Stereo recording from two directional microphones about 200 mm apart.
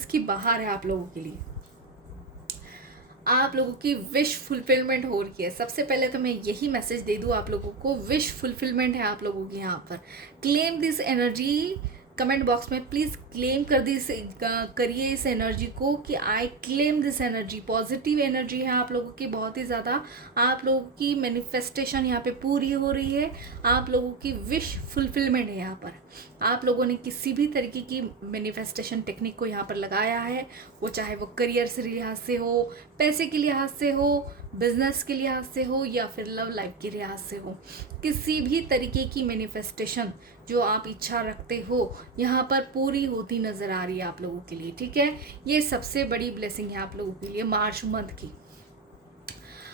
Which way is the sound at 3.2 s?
50° right (ahead or behind).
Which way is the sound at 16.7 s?
50° right (ahead or behind).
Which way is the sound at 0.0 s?
50° right (ahead or behind).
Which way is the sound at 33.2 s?
50° right (ahead or behind).